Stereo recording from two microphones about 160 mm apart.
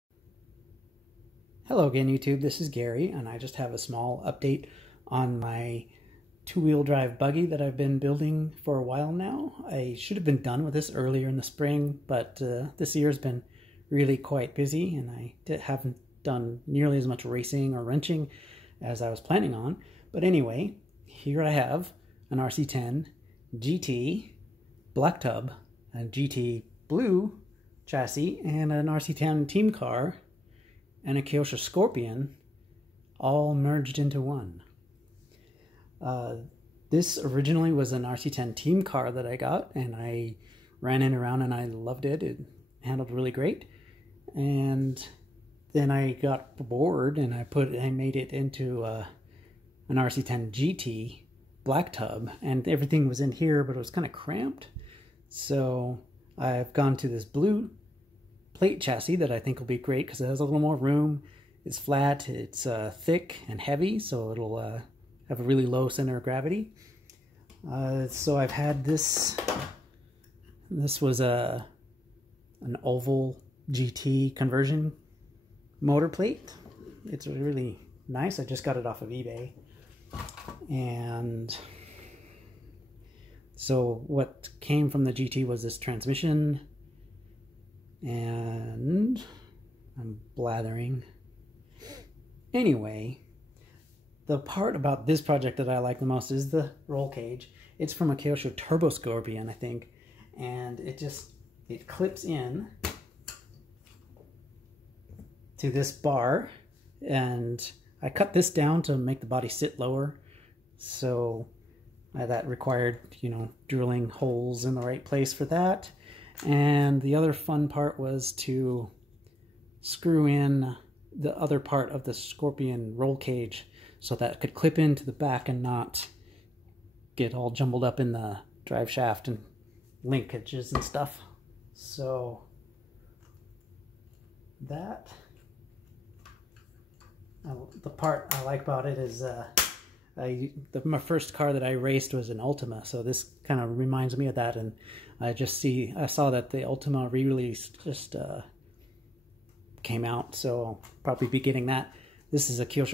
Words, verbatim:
Hello again, YouTube. This is Gary, and I just have a small update on my two-wheel drive buggy that I've been building for a while now. I should have been done with this earlier in the spring, but uh, this year has been really quite busy, and I haven't done nearly as much racing or wrenching as I was planning on. But anyway, here I have an R C ten G T black tub, a G T blue chassis, and an R C ten team car, and a Kyosho Scorpion, all merged into one. Uh, this originally was an R C ten team car that I got, and I ran it around and I loved it. It handled really great. And then I got bored and I put I made it into uh, an R C ten G T black tub, and everything was in here, but it was kind of cramped. So I've gone to this blue plate chassis that I think will be great because it has a little more room. It's flat, it's uh, thick and heavy, so it'll uh, have a really low center of gravity. Uh, so I've had this, this was a an oval G T conversion motor plate. It's really nice. I just got it off of eBay. And so what came from the G T was this transmission, and I'm blathering. Anyway, the part about this project that I like the most is the roll cage. It's from a Kyosho Turbo Scorpion, I think, and it just, it clips in to this bar, and I cut this down to make the body sit lower, so uh, that required, you know, drilling holes in the right place for that. And the other fun part was to screw in the other part of the Scorpion roll cage so that it could clip into the back and not get all jumbled up in the drive shaft and linkages and stuff. So that, uh, the part I like about it is uh, I, the, my first car that I raced was an Ultima, so this kind of reminds me of that. And I just see, I saw that the Ultima re-release just uh, came out, so I'll probably be getting that. This is a Kyosho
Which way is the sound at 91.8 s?
25° right (ahead or behind).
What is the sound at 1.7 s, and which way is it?
Speech, 30° right (ahead or behind).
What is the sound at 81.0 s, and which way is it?
Speech, 30° right (ahead or behind).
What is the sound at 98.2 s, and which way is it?
Speech, 35° right (ahead or behind).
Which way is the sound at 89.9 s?
30° right (ahead or behind).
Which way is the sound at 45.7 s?
25° right (ahead or behind).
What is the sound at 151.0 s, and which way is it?
Speech, 20° right (ahead or behind).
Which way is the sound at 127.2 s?
35° right (ahead or behind).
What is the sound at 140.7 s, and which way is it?
Speech, 40° right (ahead or behind).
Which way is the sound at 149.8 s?
35° right (ahead or behind).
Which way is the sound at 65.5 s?
30° right (ahead or behind).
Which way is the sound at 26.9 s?
15° right (ahead or behind).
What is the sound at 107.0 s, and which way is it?
Speech, 35° right (ahead or behind).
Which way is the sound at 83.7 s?
35° right (ahead or behind).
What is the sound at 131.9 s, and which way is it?
Speech, 10° right (ahead or behind).